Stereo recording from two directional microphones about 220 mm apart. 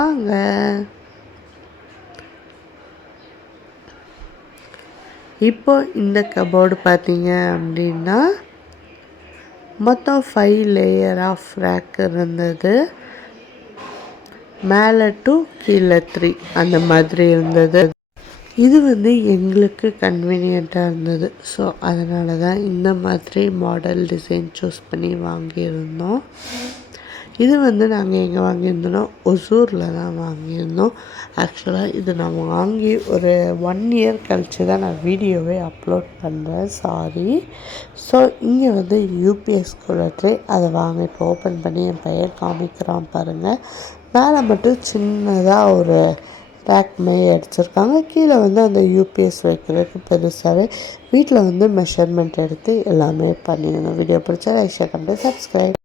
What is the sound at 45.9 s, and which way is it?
Speech, 15° left (ahead or behind).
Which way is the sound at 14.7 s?
15° left (ahead or behind).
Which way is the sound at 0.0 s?
15° left (ahead or behind).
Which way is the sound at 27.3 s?
15° left (ahead or behind).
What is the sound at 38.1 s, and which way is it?
Speech, 10° left (ahead or behind).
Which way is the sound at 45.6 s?
Centre (ahead or behind).